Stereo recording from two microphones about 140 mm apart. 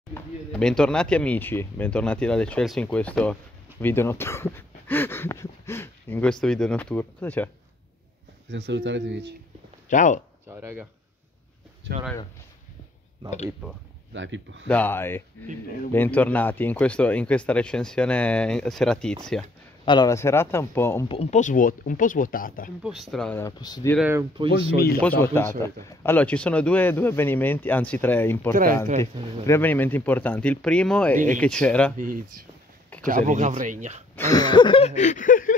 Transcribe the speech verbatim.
Bentornati amici, bentornati dall'Eccelsior in questo video notturno. In questo video notturno. Cosa c'è? Possiamo salutare i tuoi amici. Ciao! Ciao raga. Ciao raga. No Pippo. Dai Pippo. Dai. Pippo. Bentornati in, questo, in questa recensione seratizia. Allora, serata un po', un po', un po', svuot, un po' svuotata. Un po' strana, posso dire un po', un po', insolita, un po' svuotata. Allora, ci sono due, due avvenimenti, anzi tre importanti. Tre, tre, tre, tre avvenimenti importanti. Il primo è, è che c'era... Che cos'è Capo Cavregna.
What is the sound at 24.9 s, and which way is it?
Speech, 15° left (ahead or behind).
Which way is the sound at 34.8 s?
60° left (ahead or behind).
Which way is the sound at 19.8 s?
30° left (ahead or behind).